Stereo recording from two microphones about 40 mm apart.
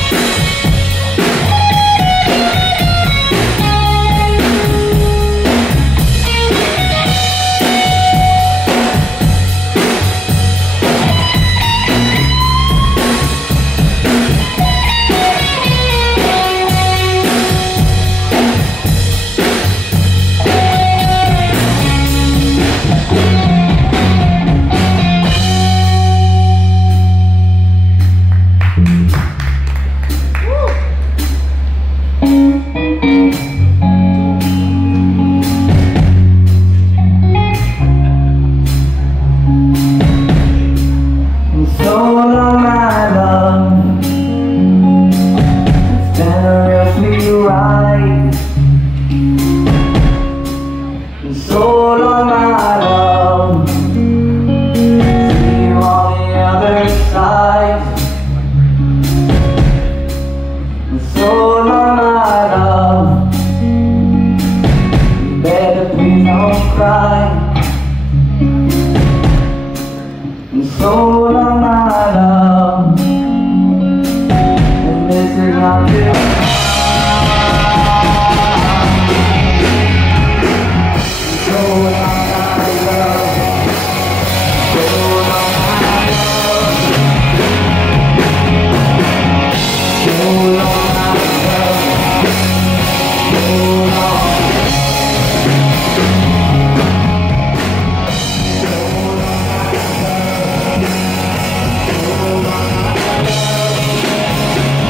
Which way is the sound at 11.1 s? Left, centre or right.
Left.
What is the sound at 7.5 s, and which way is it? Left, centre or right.
Drum kit, centre.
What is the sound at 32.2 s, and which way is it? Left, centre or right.
Music, centre.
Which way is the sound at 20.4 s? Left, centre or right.
Centre.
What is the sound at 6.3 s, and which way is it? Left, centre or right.
Music, centre.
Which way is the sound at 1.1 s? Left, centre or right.
Centre.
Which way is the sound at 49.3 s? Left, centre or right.
Centre.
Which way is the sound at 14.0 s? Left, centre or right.
Centre.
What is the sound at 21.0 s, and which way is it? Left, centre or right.
Music, left.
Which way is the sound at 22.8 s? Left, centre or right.
Left.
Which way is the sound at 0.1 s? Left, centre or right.
Centre.